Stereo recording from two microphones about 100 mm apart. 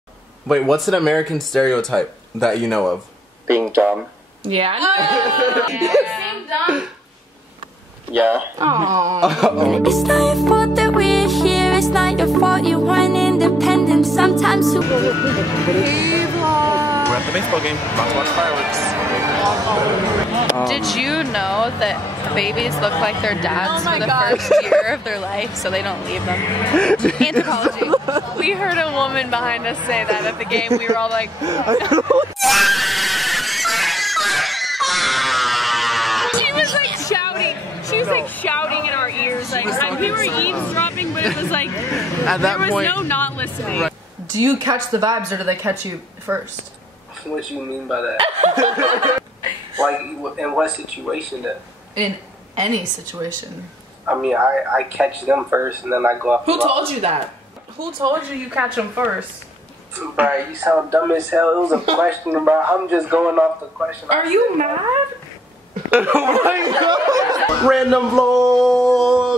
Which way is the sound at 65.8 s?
20° right (ahead or behind).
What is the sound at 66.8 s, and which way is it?
Speech, 40° right (ahead or behind).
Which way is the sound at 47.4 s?
5° right (ahead or behind).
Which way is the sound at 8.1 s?
20° right (ahead or behind).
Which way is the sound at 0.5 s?
Centre (ahead or behind).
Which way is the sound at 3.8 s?
10° right (ahead or behind).